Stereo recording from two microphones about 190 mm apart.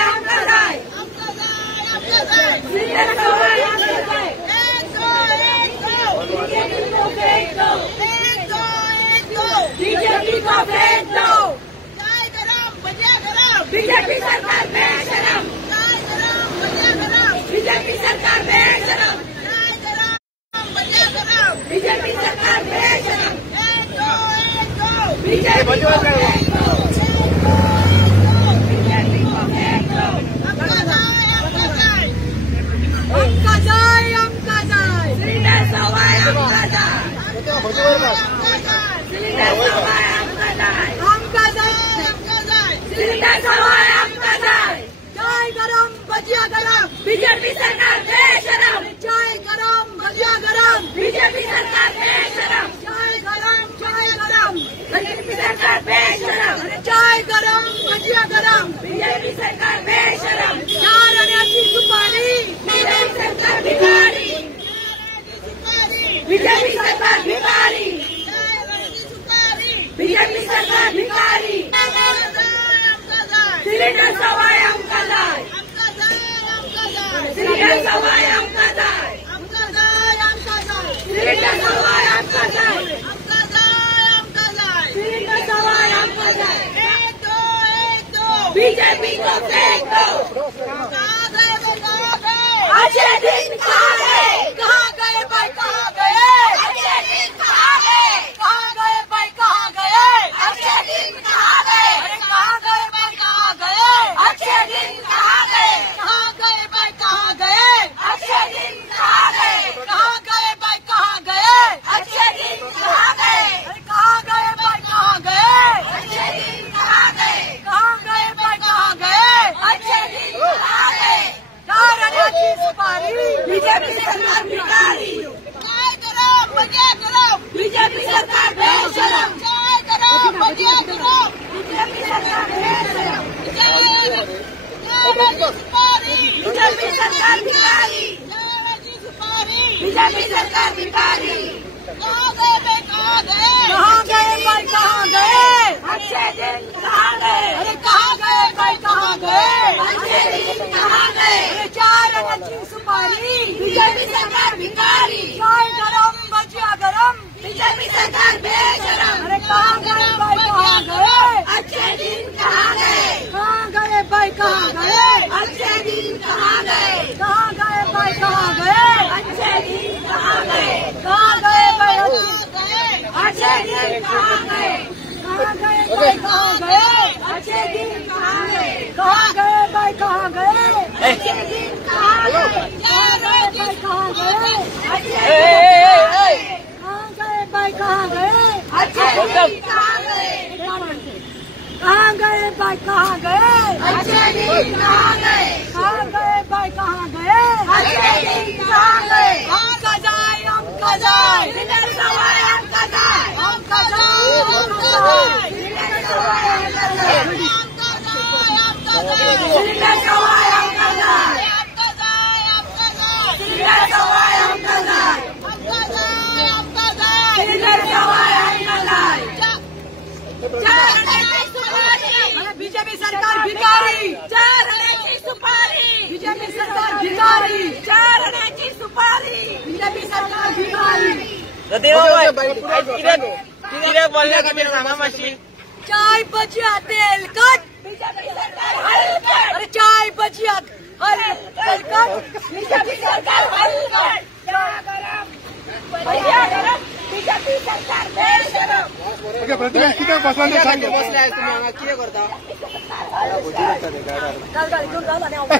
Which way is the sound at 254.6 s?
10° right (ahead or behind).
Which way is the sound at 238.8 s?
10° right (ahead or behind).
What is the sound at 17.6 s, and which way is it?
Crowd, 10° right (ahead or behind).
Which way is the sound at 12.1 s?
20° left (ahead or behind).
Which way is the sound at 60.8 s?
Centre (ahead or behind).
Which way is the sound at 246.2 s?
10° right (ahead or behind).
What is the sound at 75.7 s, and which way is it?
Children playing, 15° left (ahead or behind).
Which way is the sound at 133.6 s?
25° left (ahead or behind).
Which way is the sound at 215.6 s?
20° left (ahead or behind).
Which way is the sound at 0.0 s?
10° right (ahead or behind).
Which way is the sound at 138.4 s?
20° left (ahead or behind).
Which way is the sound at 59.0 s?
10° right (ahead or behind).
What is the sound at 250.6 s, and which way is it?
Speech, 45° left (ahead or behind).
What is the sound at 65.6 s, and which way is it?
Children playing, 15° left (ahead or behind).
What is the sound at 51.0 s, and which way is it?
Chatter, 10° right (ahead or behind).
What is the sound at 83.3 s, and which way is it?
Vehicle, 20° left (ahead or behind).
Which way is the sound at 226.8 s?
Centre (ahead or behind).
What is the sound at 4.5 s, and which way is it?
Vehicle, 20° left (ahead or behind).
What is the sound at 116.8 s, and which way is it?
Crowd, 20° right (ahead or behind).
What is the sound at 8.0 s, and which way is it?
Vehicle, 20° left (ahead or behind).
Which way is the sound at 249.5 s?
10° right (ahead or behind).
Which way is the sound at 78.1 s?
10° right (ahead or behind).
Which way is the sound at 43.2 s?
10° right (ahead or behind).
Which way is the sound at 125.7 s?
25° left (ahead or behind).